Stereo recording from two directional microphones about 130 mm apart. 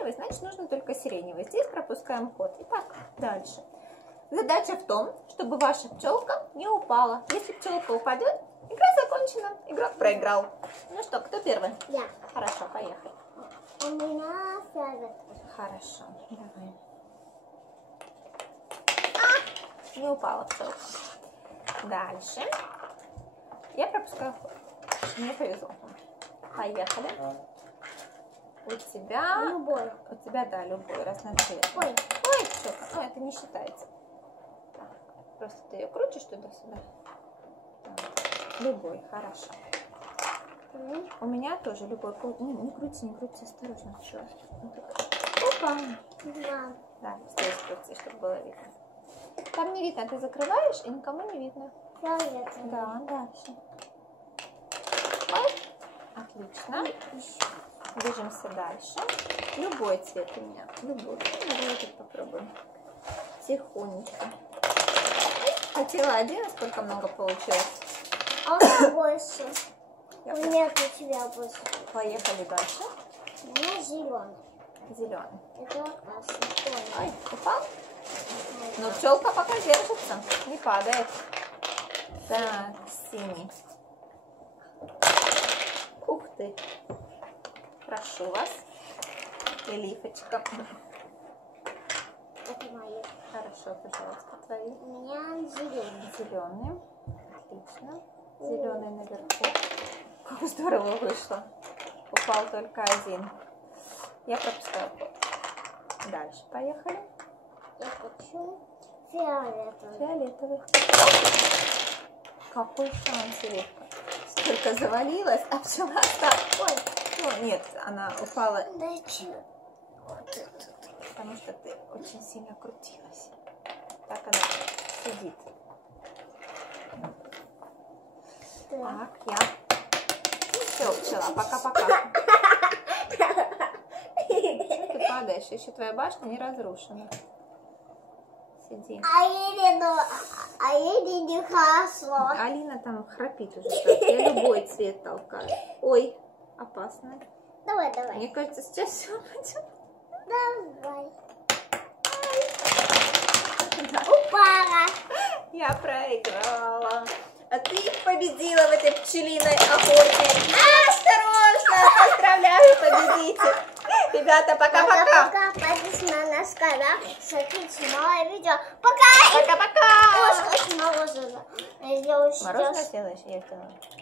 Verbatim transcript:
значит нужно только сиреневый. Здесь пропускаем ход. Итак, дальше. Задача в том, чтобы ваша пчелка не упала. Если пчелка упадет, игра закончена. Игрок проиграл. Ну что, кто первый? Я. Хорошо, поехали. У меня север. Хорошо, давай. А! Не упала пчелка. Дальше. Я пропускаю ход. Мне повезло. Поехали. У тебя... Любой. У тебя, да, любой, разноцветный. Ой. Ой, пчелка. Ну, это не считается. Так, просто ты ее крутишь туда-сюда. Любой, хорошо. Mm. У меня тоже любой. Не, не крути, не крути, осторожно. Опа. Да. Да, здесь крути, чтобы было видно. Там не видно, ты закрываешь, и никому не видно. Да, да, дальше. Ой. Отлично. Движемся дальше. Любой цвет у меня. Любой. Давайте попробуем. Тихонечко. Хотела один, а сколько много получилось? А у меня больше. Нет, у тебя больше. Поехали дальше. У меня зеленый. Зеленый. Это классно. Ой, упал? Но пчелка пока держится. Не падает. Так, синий. Ух ты. Прошу вас. Элифочка. Это мои. Хорошо, пожалуйста, твои. У меня зеленый. Зеленый. Отлично. Зеленый наверху. Как здорово вышло. Упал только один. Я пропускаю ход. Дальше поехали. Я хочу фиолетовый. Фиолетовый. Какой шанс, Элифка. Только завалилась, а пчела осталась. Ой. Ну, нет, она упала. Потому что ты очень сильно крутилась. Так она сидит. Так, я. Все, пчела, пока-пока. Ты падаешь, еще твоя башня не разрушена. Сиди. Алина, Алина нехорошо. Алина там храпит уже. Я любой цвет толкаю. Ой, опасно. Давай, давай. Мне кажется, сейчас все пойдет. Давай. Упала. Я проиграла. А ты победила в этой пчелиной охоте. Осторожно! Поздравляю, победитель. Ребята, пока-пока. Пока-пока. Подписывайтесь на наш канал. Смотрите новое видео. Пока! Пока-пока! Очень мороженое. Мороженое сделаешь? Я сделаю.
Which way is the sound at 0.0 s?
15° left (ahead or behind).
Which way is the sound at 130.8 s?
15° left (ahead or behind).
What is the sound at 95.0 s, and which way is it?
A child's voice, 30° right (ahead or behind).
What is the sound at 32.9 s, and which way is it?
Speech, 20° left (ahead or behind).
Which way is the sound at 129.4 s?
Centre (ahead or behind).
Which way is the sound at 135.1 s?
10° left (ahead or behind).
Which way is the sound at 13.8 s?
30° right (ahead or behind).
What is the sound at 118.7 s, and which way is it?
A woman's voice, 5° right (ahead or behind).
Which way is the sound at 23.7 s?
15° left (ahead or behind).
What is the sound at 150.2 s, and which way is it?
A child's voice, 25° right (ahead or behind).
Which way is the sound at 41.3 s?
15° left (ahead or behind).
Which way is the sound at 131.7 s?
15° right (ahead or behind).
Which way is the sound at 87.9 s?
10° left (ahead or behind).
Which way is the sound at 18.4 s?
5° right (ahead or behind).